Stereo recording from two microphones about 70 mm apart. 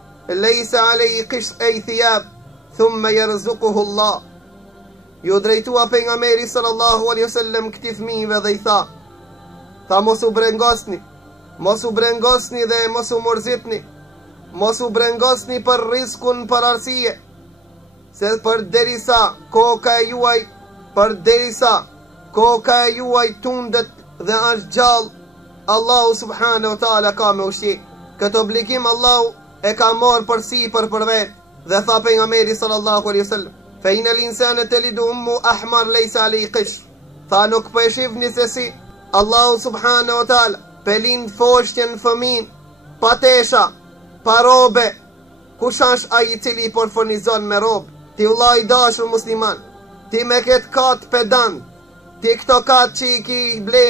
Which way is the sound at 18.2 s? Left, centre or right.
Left.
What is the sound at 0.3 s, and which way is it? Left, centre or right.
A man's voice, left.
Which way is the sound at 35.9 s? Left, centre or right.
Left.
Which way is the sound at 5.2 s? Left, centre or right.
Left.